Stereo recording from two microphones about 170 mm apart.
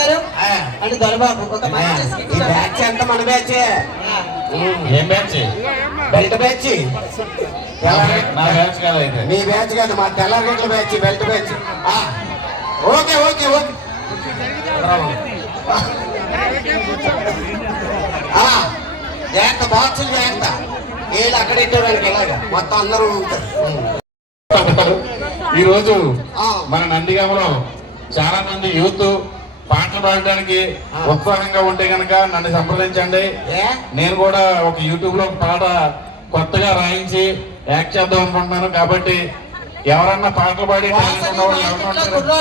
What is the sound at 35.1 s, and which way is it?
A man's voice, 25° left (ahead or behind).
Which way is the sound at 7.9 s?
25° left (ahead or behind).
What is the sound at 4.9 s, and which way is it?
A man's voice, 30° left (ahead or behind).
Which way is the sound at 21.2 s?
30° left (ahead or behind).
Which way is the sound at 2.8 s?
35° right (ahead or behind).